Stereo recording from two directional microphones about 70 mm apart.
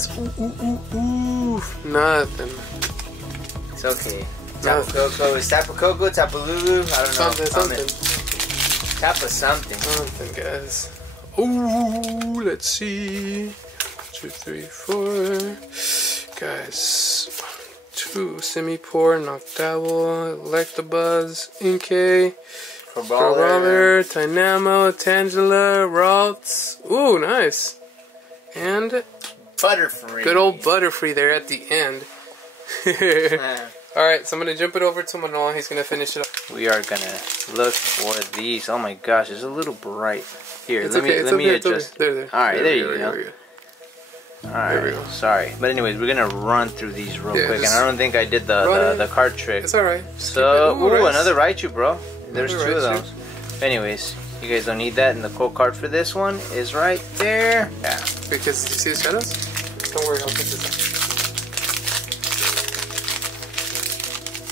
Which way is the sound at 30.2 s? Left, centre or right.
Right.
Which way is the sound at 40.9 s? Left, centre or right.
Right.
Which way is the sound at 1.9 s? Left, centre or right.
Centre.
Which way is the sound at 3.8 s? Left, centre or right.
Left.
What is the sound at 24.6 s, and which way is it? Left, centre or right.
Speech, left.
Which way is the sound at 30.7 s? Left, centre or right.
Right.